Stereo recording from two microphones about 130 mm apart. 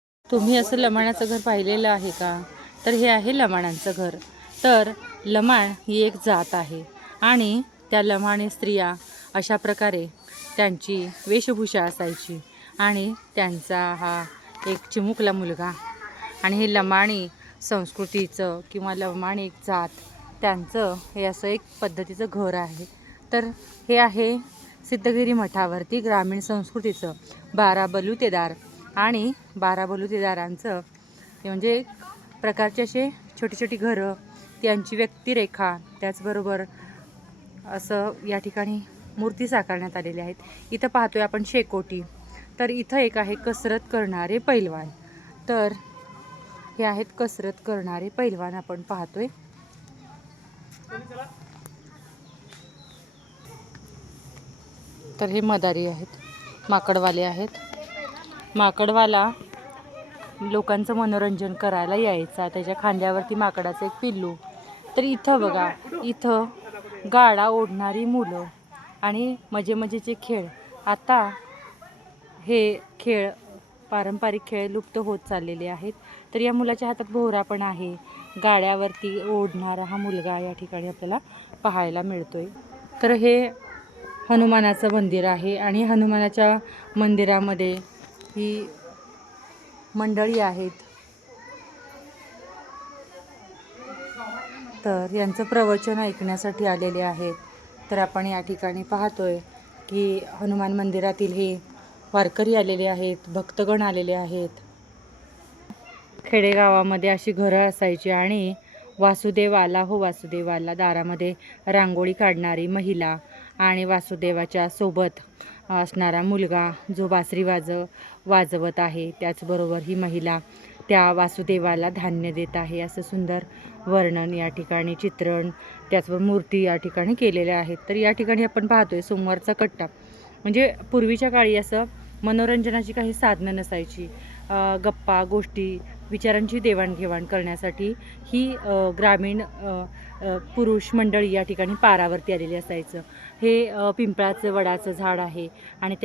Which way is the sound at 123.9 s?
85° right.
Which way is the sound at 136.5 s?
80° right.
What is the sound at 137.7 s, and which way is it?
Speech, 10° right (ahead or behind).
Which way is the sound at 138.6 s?
85° right.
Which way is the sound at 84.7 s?
60° right (ahead or behind).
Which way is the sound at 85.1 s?
50° right (ahead or behind).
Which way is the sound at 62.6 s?
40° right (ahead or behind).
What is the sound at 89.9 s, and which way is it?
Speech, 25° right (ahead or behind).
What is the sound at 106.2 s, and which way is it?
Speech, 90° right.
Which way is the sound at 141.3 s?
75° right (ahead or behind).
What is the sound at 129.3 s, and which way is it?
Speech, 90° right.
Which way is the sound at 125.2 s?
75° right (ahead or behind).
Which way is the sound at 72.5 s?
50° right (ahead or behind).